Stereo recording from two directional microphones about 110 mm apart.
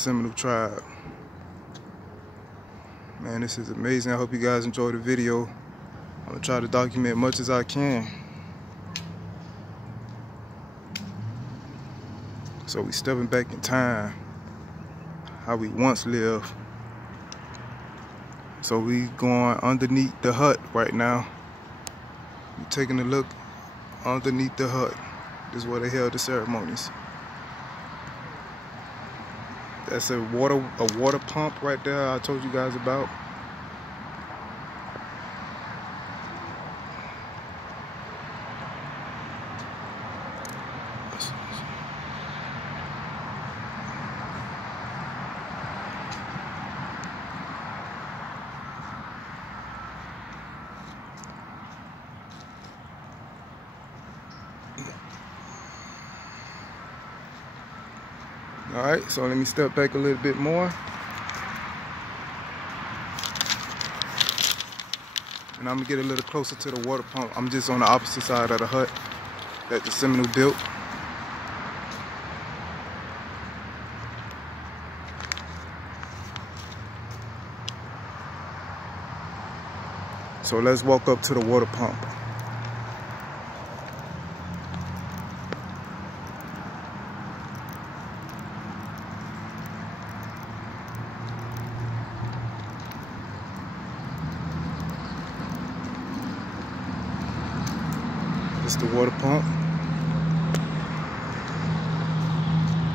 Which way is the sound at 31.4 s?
15° right (ahead or behind).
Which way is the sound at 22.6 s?
5° right (ahead or behind).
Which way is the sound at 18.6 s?
15° right (ahead or behind).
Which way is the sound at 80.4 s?
20° right (ahead or behind).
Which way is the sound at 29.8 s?
15° right (ahead or behind).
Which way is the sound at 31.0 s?
5° right (ahead or behind).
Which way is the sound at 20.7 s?
5° right (ahead or behind).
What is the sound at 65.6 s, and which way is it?
Speech, 10° right (ahead or behind).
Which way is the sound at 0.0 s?
10° right (ahead or behind).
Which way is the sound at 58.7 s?
10° right (ahead or behind).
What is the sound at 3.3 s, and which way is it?
Speech, 5° right (ahead or behind).